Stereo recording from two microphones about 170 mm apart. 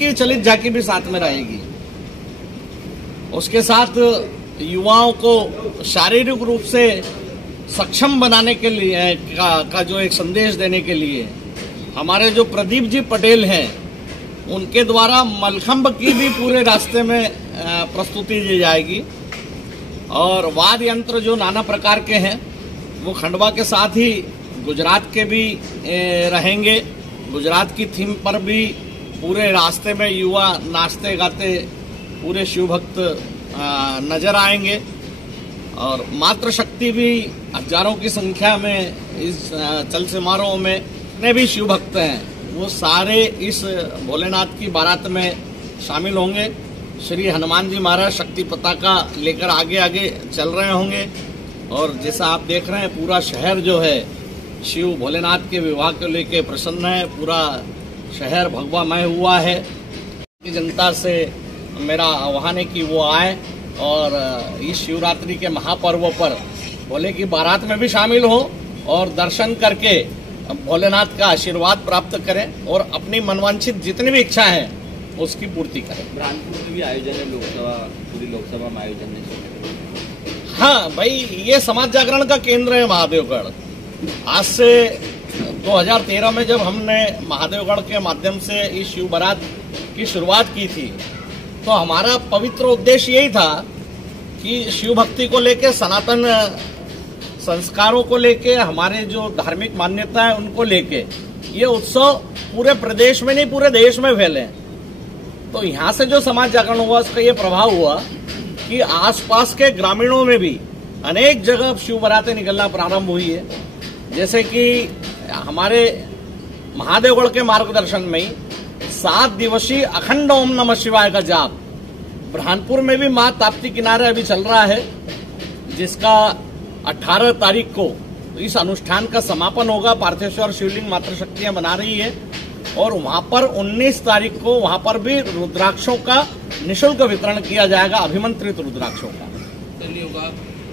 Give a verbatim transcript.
ये चलित झांकी भी साथ में रहेगी। उसके साथ युवाओं को शारीरिक रूप से सक्षम बनाने के लिए का, का जो एक संदेश देने के लिए हमारे जो प्रदीप जी पटेल हैं उनके द्वारा मलखंब की भी पूरे रास्ते में प्रस्तुति दी जाएगी। और वाद्य यंत्र जो नाना प्रकार के हैं वो खंडवा के साथ ही गुजरात के भी रहेंगे। गुजरात की थीम पर भी पूरे रास्ते में युवा नाचते गाते पूरे शिव भक्त नजर आएंगे। और मातृशक्ति भी हजारों की संख्या में इस चल समारोह में जितने भी शिव भक्त हैं वो सारे इस भोलेनाथ की बारात में शामिल होंगे। श्री हनुमान जी महाराज शक्ति पताका लेकर आगे आगे चल रहे होंगे। और जैसा आप देख रहे हैं पूरा शहर जो है शिव भोलेनाथ के विवाह को लेकर प्रसन्न है। पूरा शहर भगवामय हुआ है। जनता से मेरा आह्वान है कि वो आए और इस शिवरात्रि के महापर्व पर भोले की बारात में भी शामिल हो और दर्शन करके भोलेनाथ का आशीर्वाद प्राप्त करें और अपनी मनवांछित जितनी भी इच्छा है उसकी पूर्ति करें। बुरहानपुर में भी आयोजन है, लोकसभा पूरी लोकसभा में आयोजन है। हाँ भाई, ये समाज जागरण का केंद्र है महादेवगढ़। आज से दो हज़ार तेरह में जब हमने महादेवगढ़ के माध्यम से इस शिव बारात की शुरुआत की थी तो हमारा पवित्र उद्देश्य यही था कि शिव भक्ति को लेके, सनातन संस्कारों को लेके, हमारे जो धार्मिक मान्यता है उनको लेके ये उत्सव पूरे प्रदेश में नहीं पूरे देश में फैले। तो यहाँ से जो समाज जागरण हुआ उसका ये प्रभाव हुआ कि आसपास के ग्रामीणों में भी अनेक जगह शिव बारातें निकलना प्रारंभ हुई है। जैसे कि हमारे महादेवगढ़ के मार्गदर्शन में ही सात दिवसीय अखंड ओम नमः शिवाय का जाप बुरहानपुर में भी मां ताप्ती किनारे अभी चल रहा है, जिसका अठारह तारीख को इस अनुष्ठान का समापन होगा। पार्थेश्वर शिवलिंग मातृशक्तियां बना रही है और वहां पर उन्नीस तारीख को वहां पर भी रुद्राक्षों का निःशुल्क वितरण किया जाएगा, अभिमंत्रित रुद्राक्षों का।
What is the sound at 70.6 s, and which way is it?
A man's voice, 5° right (ahead or behind).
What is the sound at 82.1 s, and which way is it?
A man's voice, 5° right (ahead or behind).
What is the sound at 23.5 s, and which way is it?
A man's voice, 10° right (ahead or behind).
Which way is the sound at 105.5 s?
10° right (ahead or behind).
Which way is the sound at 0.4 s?
10° right (ahead or behind).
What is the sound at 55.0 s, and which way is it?
A man's voice, 5° right (ahead or behind).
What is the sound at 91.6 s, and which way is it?
A man's voice, centre (ahead or behind).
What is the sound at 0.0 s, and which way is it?
Speech, 35° right (ahead or behind).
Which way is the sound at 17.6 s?
5° right (ahead or behind).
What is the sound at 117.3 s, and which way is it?
Speech, 10° right (ahead or behind).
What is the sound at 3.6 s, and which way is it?
A man's voice, 5° right (ahead or behind).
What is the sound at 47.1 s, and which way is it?
A man's voice, 5° right (ahead or behind).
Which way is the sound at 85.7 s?
Centre (ahead or behind).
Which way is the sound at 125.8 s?
10° right (ahead or behind).